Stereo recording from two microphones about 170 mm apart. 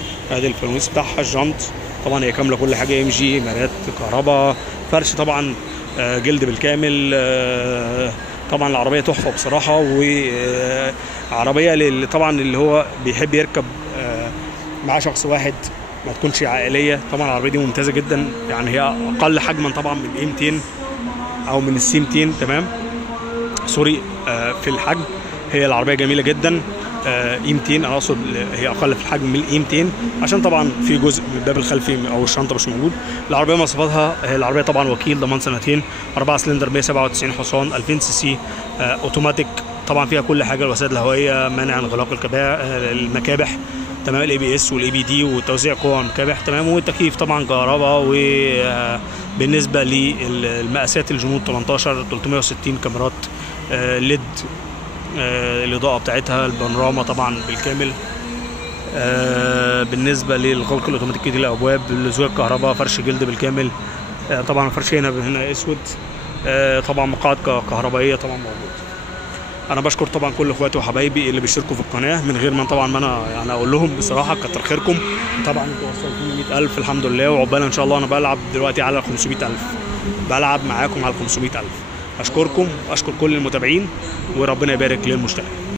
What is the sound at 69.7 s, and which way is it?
Speech, 5° left (ahead or behind).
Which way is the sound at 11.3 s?
5° left (ahead or behind).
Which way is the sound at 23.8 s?
5° left (ahead or behind).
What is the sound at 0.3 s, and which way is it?
A man's voice, centre (ahead or behind).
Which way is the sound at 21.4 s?
15° right (ahead or behind).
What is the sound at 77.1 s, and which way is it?
Speech, 5° right (ahead or behind).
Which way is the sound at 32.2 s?
20° left (ahead or behind).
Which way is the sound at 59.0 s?
5° left (ahead or behind).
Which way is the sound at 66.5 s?
Centre (ahead or behind).